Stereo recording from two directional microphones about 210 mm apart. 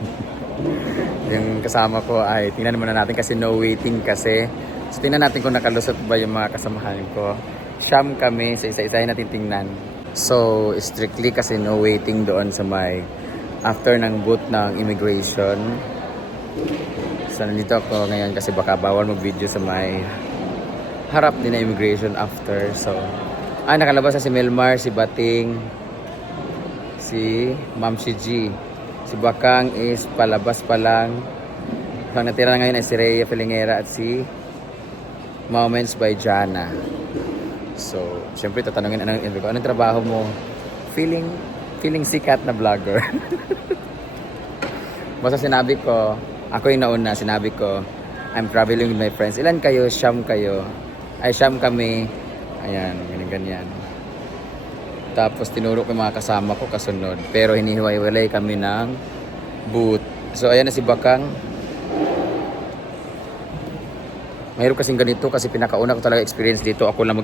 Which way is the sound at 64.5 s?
5° left (ahead or behind).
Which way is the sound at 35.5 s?
5° left (ahead or behind).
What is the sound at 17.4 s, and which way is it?
Speech, 15° left (ahead or behind).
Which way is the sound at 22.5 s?
5° left (ahead or behind).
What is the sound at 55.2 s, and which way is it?
Speech, centre (ahead or behind).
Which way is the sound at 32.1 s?
10° left (ahead or behind).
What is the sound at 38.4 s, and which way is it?
Speech, 15° left (ahead or behind).